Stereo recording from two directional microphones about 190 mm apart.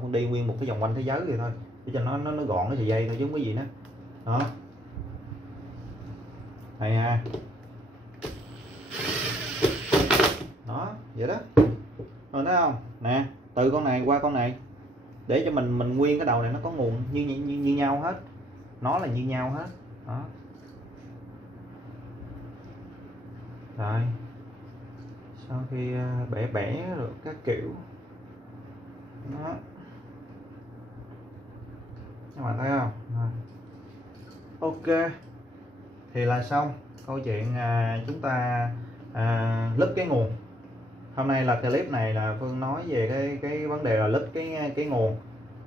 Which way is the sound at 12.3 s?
35° right (ahead or behind).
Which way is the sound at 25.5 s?
15° right (ahead or behind).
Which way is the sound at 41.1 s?
20° right (ahead or behind).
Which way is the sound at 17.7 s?
20° right (ahead or behind).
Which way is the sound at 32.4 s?
20° right (ahead or behind).